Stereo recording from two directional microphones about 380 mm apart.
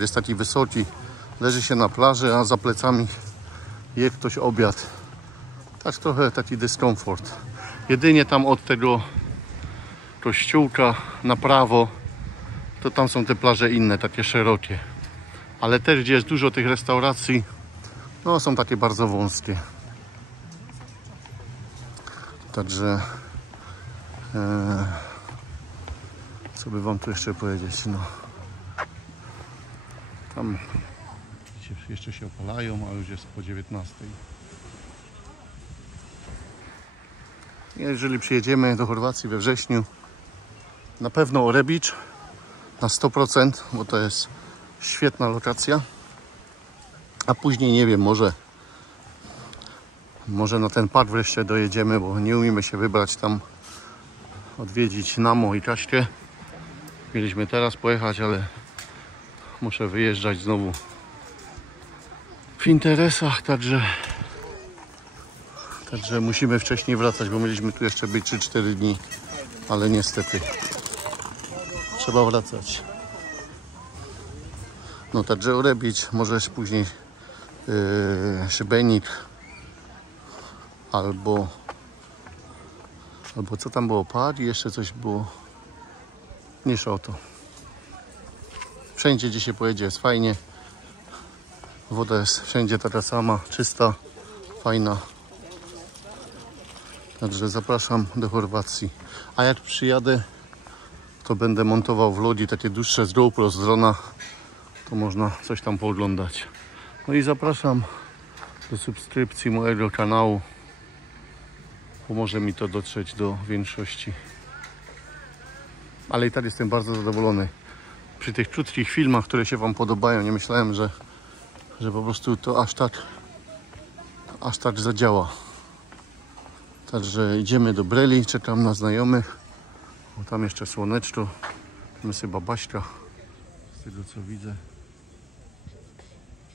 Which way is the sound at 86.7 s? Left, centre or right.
Centre.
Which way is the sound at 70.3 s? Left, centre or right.
Right.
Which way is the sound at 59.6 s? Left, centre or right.
Centre.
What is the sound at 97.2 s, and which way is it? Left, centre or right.
Speech, centre.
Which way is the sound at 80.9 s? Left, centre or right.
Centre.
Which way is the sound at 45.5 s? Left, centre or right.
Centre.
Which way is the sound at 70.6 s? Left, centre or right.
Centre.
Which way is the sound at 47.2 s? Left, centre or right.
Centre.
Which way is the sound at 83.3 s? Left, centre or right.
Centre.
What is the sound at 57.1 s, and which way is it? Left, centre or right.
Speech, centre.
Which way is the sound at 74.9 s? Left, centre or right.
Centre.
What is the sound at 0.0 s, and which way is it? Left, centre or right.
Speech, centre.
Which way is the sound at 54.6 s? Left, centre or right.
Centre.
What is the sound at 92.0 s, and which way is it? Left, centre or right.
Speech, centre.